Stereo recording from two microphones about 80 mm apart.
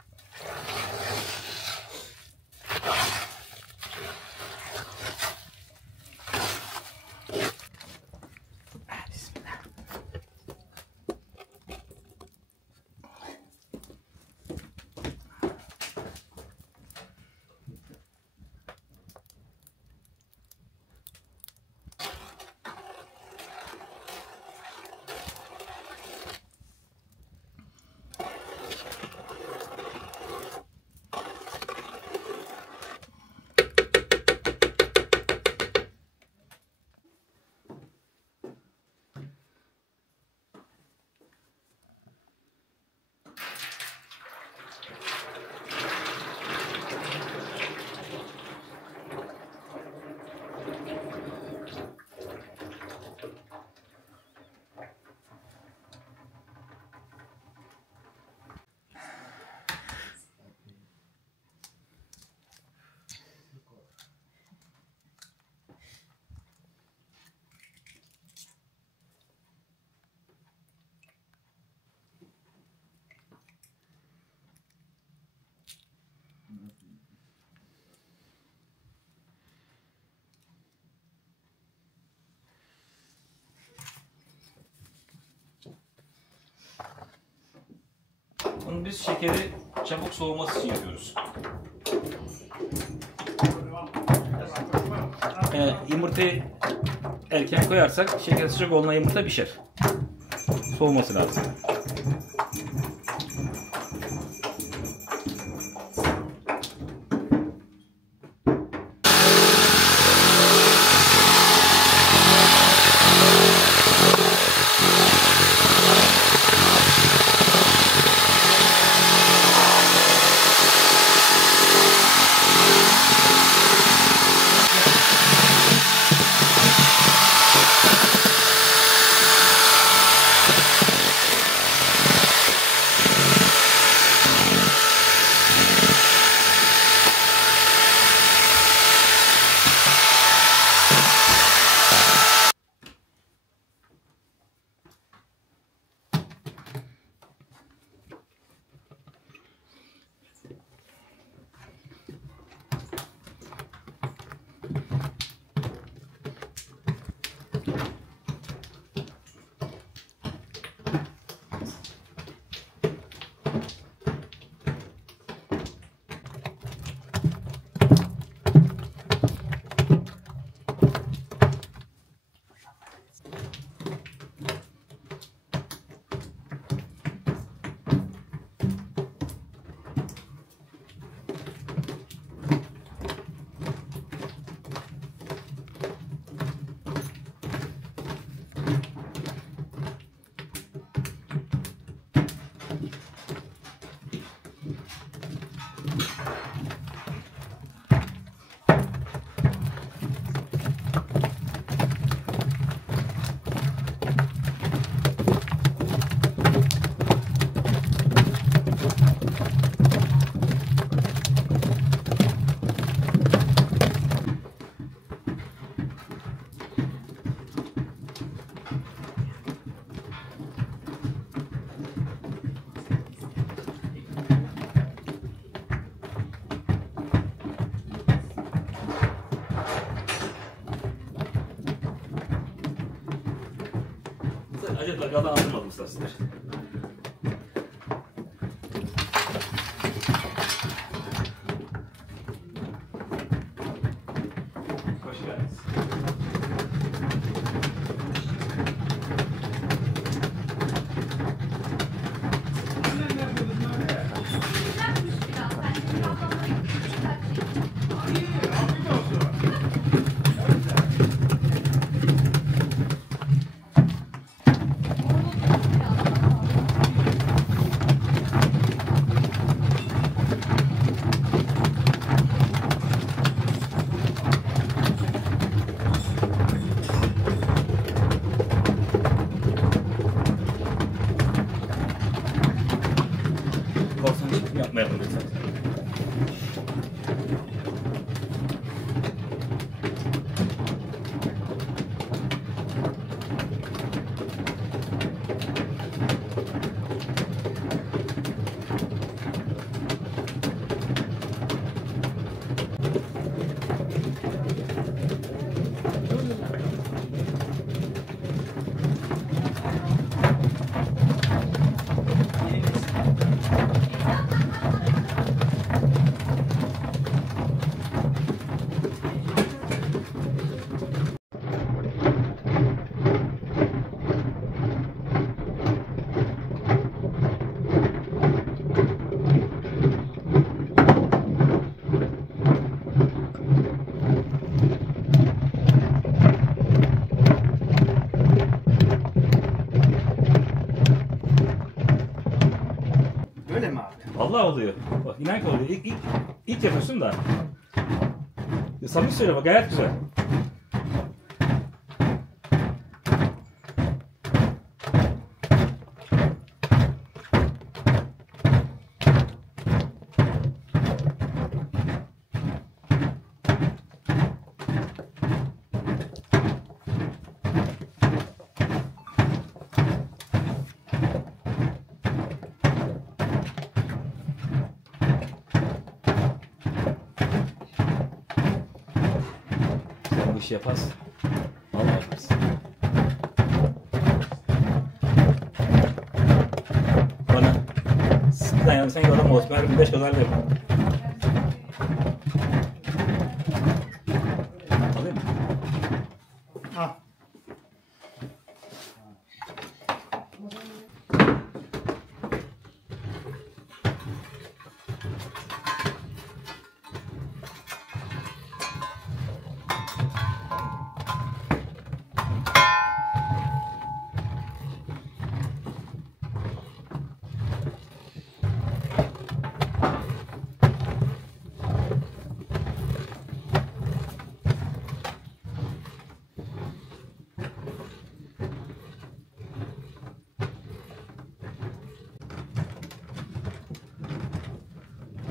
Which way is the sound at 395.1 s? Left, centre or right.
Centre.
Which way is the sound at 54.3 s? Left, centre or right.
Centre.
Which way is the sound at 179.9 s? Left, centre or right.
Centre.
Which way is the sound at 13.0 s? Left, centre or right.
Left.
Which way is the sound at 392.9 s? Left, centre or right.
Right.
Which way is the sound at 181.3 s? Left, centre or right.
Centre.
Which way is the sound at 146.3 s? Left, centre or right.
Centre.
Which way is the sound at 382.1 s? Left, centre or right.
Centre.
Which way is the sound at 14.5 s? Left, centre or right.
Left.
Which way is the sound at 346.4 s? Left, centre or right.
Left.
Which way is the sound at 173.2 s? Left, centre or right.
Centre.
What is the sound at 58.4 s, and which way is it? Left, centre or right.
Dog, centre.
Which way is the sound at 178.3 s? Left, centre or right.
Centre.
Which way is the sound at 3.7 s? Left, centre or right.
Centre.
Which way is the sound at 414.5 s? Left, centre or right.
Centre.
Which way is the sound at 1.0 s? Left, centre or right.
Centre.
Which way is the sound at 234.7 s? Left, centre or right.
Left.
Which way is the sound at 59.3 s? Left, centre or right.
Left.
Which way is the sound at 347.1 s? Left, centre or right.
Centre.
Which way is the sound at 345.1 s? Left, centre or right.
Left.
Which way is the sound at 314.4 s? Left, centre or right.
Centre.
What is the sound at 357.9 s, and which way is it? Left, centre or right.
Thunk, centre.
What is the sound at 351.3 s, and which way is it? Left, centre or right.
Thunk, centre.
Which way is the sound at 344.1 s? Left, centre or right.
Left.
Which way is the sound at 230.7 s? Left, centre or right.
Centre.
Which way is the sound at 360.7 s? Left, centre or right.
Centre.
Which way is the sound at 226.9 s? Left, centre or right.
Centre.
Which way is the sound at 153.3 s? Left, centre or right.
Centre.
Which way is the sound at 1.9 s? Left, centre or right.
Centre.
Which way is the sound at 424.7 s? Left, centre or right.
Centre.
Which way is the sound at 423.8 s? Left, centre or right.
Centre.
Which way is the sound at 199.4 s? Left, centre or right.
Centre.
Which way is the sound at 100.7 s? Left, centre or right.
Right.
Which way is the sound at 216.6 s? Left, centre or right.
Centre.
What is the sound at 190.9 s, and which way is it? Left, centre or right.
Music, centre.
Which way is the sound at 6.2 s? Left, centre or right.
Centre.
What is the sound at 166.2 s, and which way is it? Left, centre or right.
Typing, centre.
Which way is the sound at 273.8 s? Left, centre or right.
Centre.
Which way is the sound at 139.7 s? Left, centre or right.
Left.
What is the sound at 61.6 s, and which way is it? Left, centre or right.
Typing, centre.